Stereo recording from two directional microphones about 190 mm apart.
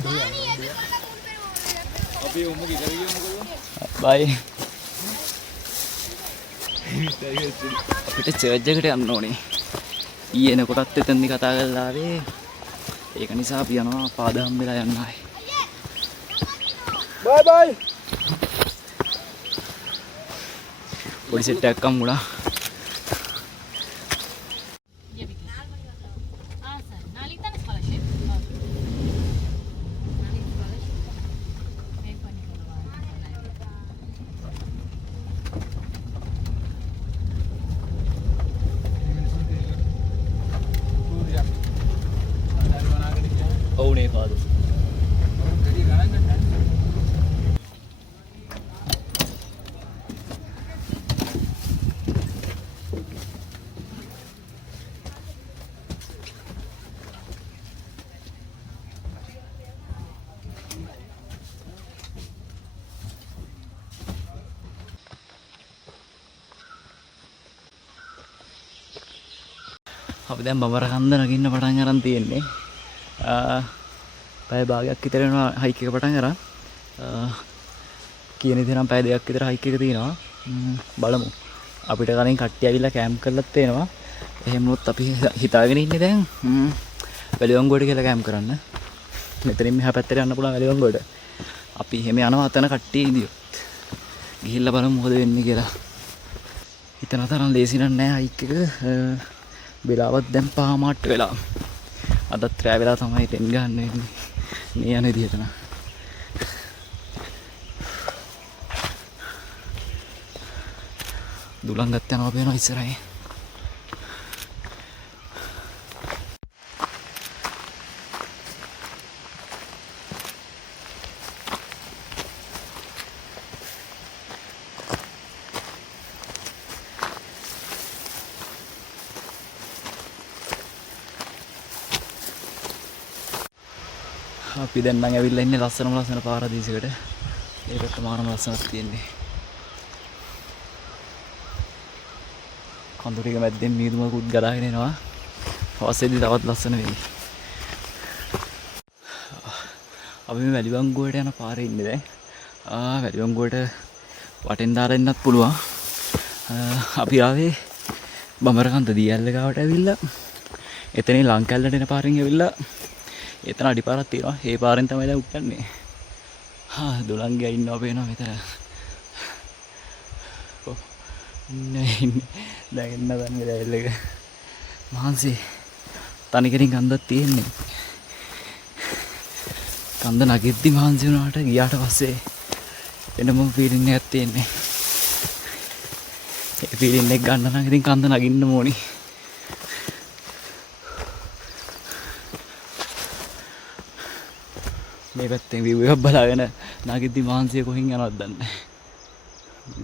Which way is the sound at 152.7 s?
Centre (ahead or behind).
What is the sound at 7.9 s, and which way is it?
Speech, 5° right (ahead or behind).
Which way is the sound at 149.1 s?
5° left (ahead or behind).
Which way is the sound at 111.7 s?
5° left (ahead or behind).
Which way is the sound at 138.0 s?
5° left (ahead or behind).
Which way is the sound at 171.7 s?
5° left (ahead or behind).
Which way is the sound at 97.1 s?
10° left (ahead or behind).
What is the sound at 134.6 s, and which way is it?
Speech, 15° left (ahead or behind).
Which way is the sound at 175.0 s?
15° left (ahead or behind).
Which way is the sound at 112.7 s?
5° left (ahead or behind).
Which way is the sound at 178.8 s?
10° left (ahead or behind).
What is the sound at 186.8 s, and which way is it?
Speech, centre (ahead or behind).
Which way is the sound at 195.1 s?
15° left (ahead or behind).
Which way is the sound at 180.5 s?
Centre (ahead or behind).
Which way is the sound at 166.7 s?
5° left (ahead or behind).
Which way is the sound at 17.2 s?
10° right (ahead or behind).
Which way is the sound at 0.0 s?
25° right (ahead or behind).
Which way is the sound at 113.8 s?
Centre (ahead or behind).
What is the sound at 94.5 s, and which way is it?
Speech, centre (ahead or behind).